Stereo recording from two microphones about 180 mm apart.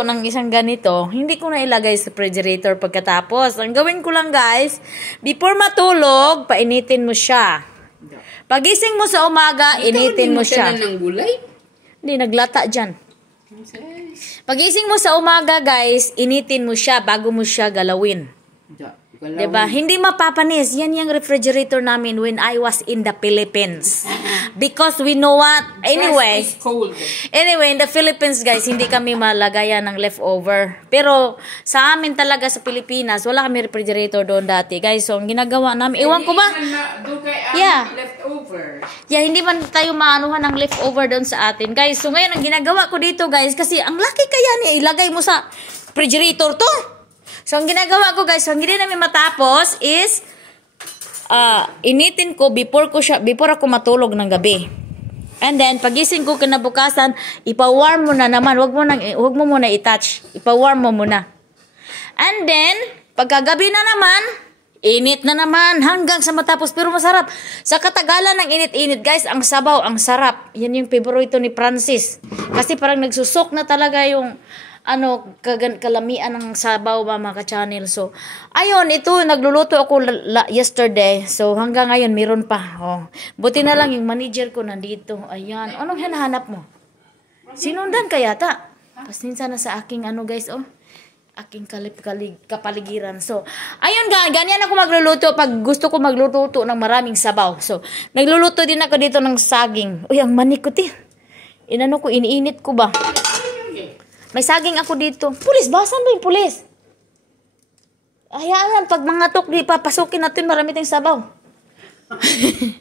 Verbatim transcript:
ng isang ganito, hindi ko na ilagay sa refrigerator pagkatapos. Ang gawin ko lang guys, before matulog, painitin mo siya. Pagising mo sa umaga, initin mo siya. Ng gulay? Hindi, naglata dyan. Pagising mo sa umaga guys, initin mo siya bago mo siya galawin. Diba? Hindi mapapanis. Yan yung refrigerator namin when I was in the Philippines. Because we know what? Anyway, anyway, in the Philippines, guys, hindi kami malagayan ng leftover. Pero sa amin talaga sa Pilipinas, wala kami refrigerator doon dati. Guys, so ang ginagawa namin, iwan ko ba? Yeah. Leftover. Yeah, hindi man tayo maanuhan ng leftover doon sa atin. Guys, so ngayon, ang ginagawa ko dito, guys, kasi ang laki kaya niya, ilagay mo sa refrigerator to. So, ang ginagawa ko guys, so ang hindi namin matapos is uh, initin ko before ko siya, before ako matulog ng gabi. And then, pagising ko kinabukasan, ipa-warm mo na naman. Huwag mo, nang, huwag mo muna i-touch. Ipa-warm mo muna. And then, pagkagabi na naman, init na naman hanggang sa matapos. Pero masarap. Sa katagalan ng init-init guys, ang sabaw, ang sarap. Yan yung favorito ni Francis. Kasi parang nagsusok na talaga yung ano, kalamian ng sabaw ba mga ka-channel. So, ayun, ito, nagluluto ako yesterday. So, hanggang ngayon, meron pa. Oh. Buti na lang yung manager ko nandito. Ayan. Anong hinahanap mo? Sinundan ka yata? Pasensya na sa aking ano guys, oh. Aking kalip, kalig, kapaligiran. So, ayun ga, ganyan ako magluluto pag gusto ko magluluto ng maraming sabaw. So, nagluluto din ako dito ng saging. Uy, ang manik ko, ti. Inano ko, iniinit ko ba? May saging ako dito. Pulis, basan ba yung pulis? Hayaan, pag mga tok, di papasukin natin, marami tayong sabaw.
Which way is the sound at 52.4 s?
40° left (ahead or behind).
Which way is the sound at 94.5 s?
15° left (ahead or behind).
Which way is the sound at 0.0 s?
15° left (ahead or behind).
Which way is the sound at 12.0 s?
20° left (ahead or behind).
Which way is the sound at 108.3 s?
30° right (ahead or behind).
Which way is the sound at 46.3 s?
20° left (ahead or behind).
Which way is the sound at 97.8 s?
35° left (ahead or behind).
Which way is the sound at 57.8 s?
5° left (ahead or behind).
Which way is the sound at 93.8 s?
35° left (ahead or behind).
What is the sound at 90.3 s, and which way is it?
Speech, 15° left (ahead or behind).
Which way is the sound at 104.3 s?
15° left (ahead or behind).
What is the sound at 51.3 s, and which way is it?
Speech, 40° left (ahead or behind).